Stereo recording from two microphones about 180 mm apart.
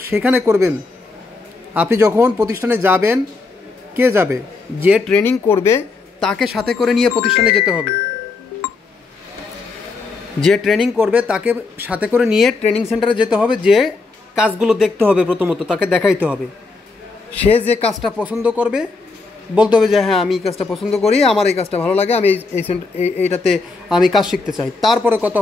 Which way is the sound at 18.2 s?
5° right (ahead or behind).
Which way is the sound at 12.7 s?
Centre (ahead or behind).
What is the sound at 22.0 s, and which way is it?
Speech, 35° left (ahead or behind).